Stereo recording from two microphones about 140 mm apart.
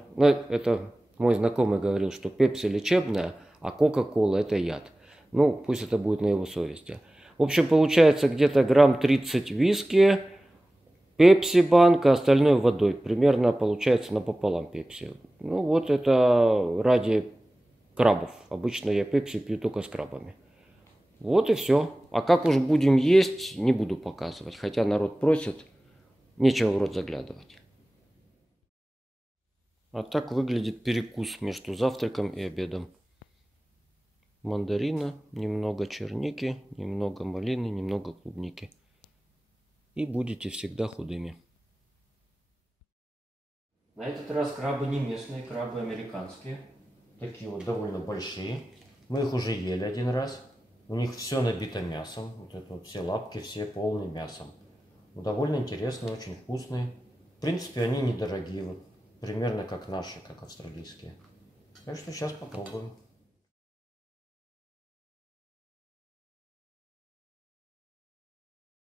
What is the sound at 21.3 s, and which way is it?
A man's voice, 5° right (ahead or behind).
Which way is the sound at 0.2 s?
5° right (ahead or behind).